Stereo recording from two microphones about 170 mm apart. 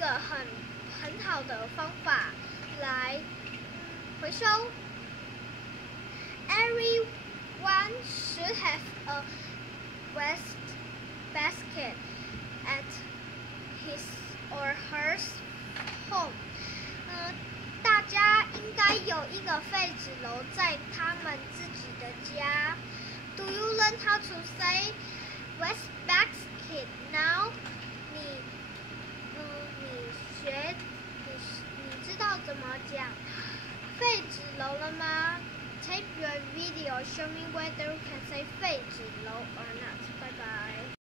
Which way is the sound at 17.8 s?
15° right (ahead or behind).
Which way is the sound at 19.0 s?
10° right (ahead or behind).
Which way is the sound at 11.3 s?
10° right (ahead or behind).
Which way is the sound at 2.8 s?
10° right (ahead or behind).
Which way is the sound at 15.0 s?
10° right (ahead or behind).